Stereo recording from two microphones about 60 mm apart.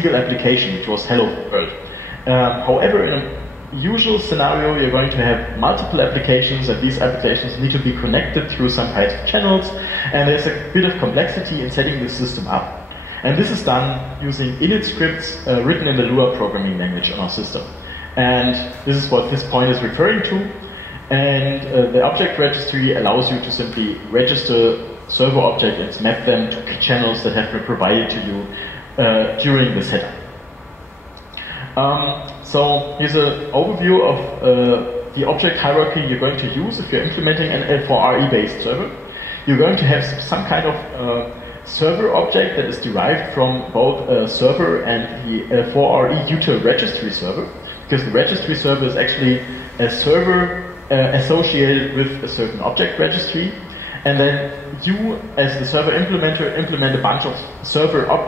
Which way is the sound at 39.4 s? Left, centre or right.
Right.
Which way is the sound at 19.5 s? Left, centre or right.
Right.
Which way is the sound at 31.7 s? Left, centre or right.
Right.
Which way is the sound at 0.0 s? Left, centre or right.
Right.